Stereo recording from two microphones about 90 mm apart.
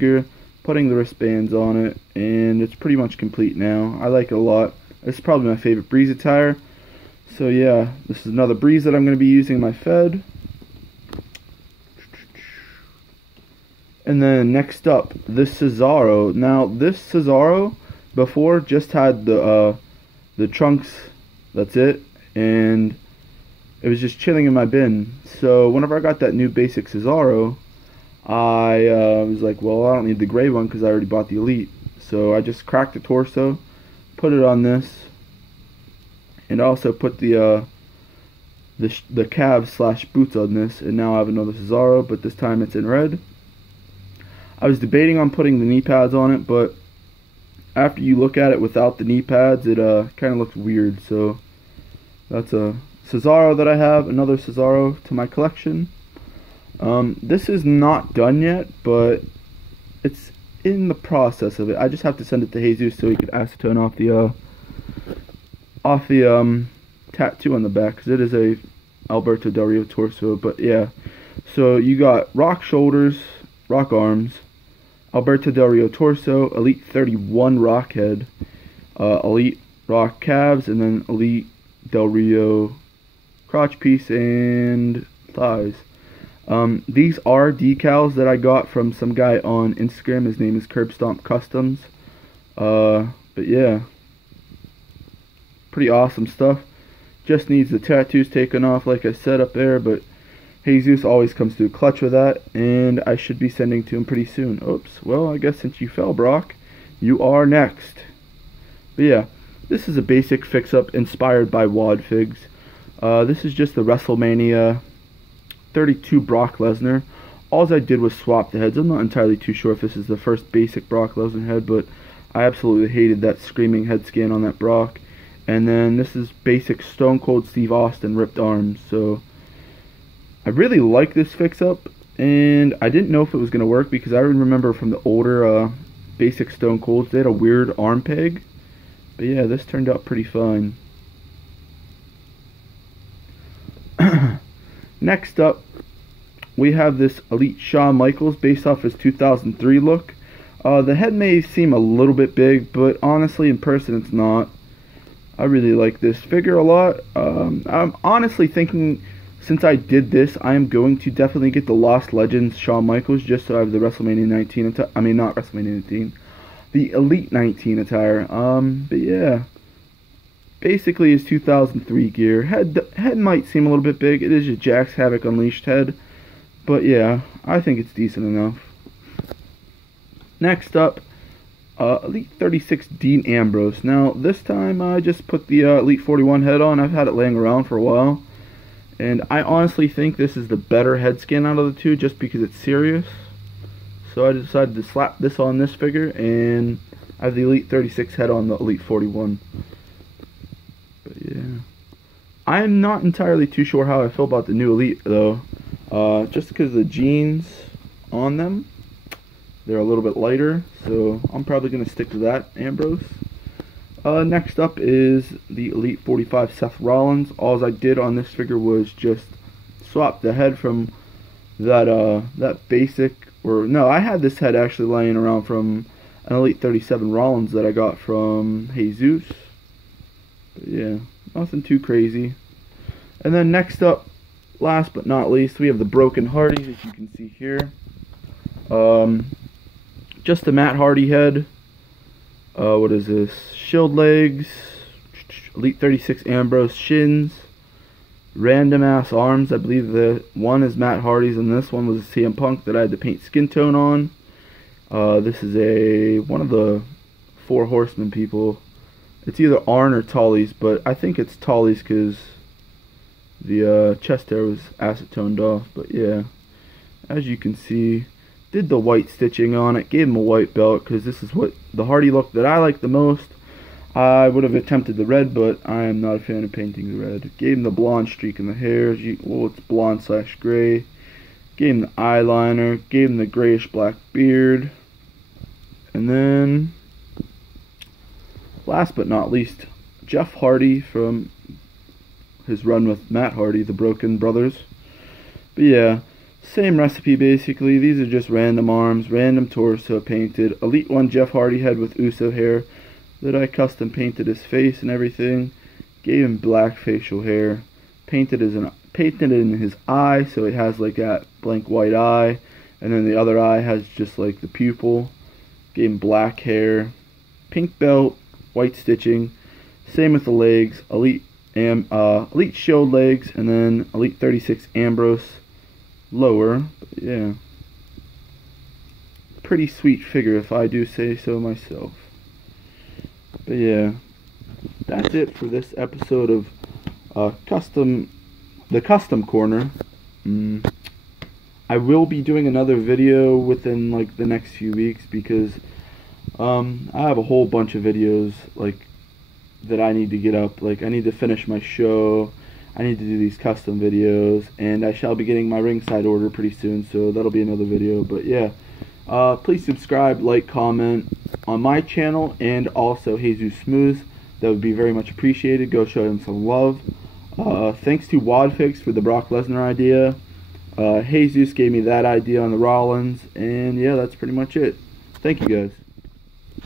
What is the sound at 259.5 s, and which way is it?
Speech, 35° left (ahead or behind).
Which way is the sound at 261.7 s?
35° right (ahead or behind).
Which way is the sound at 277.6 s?
20° left (ahead or behind).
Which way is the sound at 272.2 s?
30° left (ahead or behind).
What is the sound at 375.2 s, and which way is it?
Speech, centre (ahead or behind).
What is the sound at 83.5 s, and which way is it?
Speech, 25° right (ahead or behind).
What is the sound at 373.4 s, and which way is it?
Speech, 10° left (ahead or behind).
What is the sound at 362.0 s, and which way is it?
Speech, 5° left (ahead or behind).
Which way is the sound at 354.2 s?
35° left (ahead or behind).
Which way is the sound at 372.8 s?
25° left (ahead or behind).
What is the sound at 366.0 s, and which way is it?
Speech, 15° left (ahead or behind).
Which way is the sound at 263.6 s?
20° left (ahead or behind).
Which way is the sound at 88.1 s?
15° left (ahead or behind).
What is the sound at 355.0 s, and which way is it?
Speech, 15° left (ahead or behind).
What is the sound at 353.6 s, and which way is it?
Speech, 15° left (ahead or behind).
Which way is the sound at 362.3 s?
20° right (ahead or behind).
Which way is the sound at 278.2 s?
Centre (ahead or behind).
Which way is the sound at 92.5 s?
30° left (ahead or behind).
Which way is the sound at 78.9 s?
25° left (ahead or behind).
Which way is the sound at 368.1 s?
45° left (ahead or behind).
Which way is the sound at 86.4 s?
30° left (ahead or behind).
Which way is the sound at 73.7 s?
20° left (ahead or behind).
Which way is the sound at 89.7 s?
5° left (ahead or behind).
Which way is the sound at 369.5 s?
25° left (ahead or behind).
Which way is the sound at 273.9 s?
30° right (ahead or behind).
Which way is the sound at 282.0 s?
25° left (ahead or behind).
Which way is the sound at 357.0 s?
30° left (ahead or behind).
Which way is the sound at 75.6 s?
10° left (ahead or behind).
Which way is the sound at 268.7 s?
35° left (ahead or behind).